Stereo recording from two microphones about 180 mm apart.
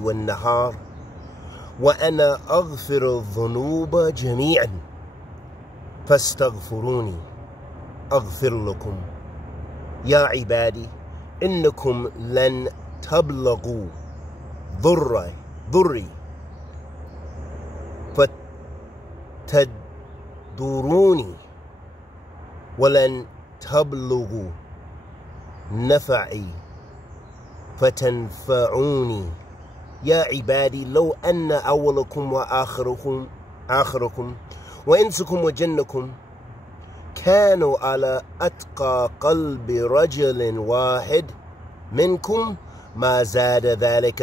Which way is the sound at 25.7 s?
20° left (ahead or behind).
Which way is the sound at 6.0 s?
20° left (ahead or behind).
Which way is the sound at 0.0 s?
15° left (ahead or behind).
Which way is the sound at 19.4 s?
15° left (ahead or behind).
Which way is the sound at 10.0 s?
20° left (ahead or behind).